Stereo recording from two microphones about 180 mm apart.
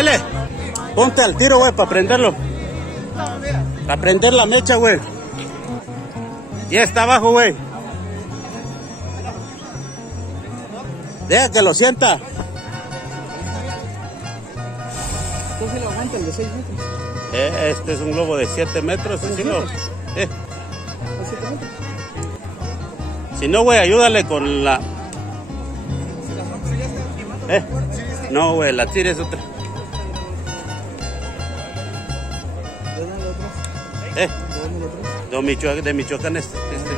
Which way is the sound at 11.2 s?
20° left (ahead or behind).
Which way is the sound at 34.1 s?
Centre (ahead or behind).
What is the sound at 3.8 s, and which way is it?
A man's voice, 15° left (ahead or behind).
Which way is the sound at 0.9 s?
20° left (ahead or behind).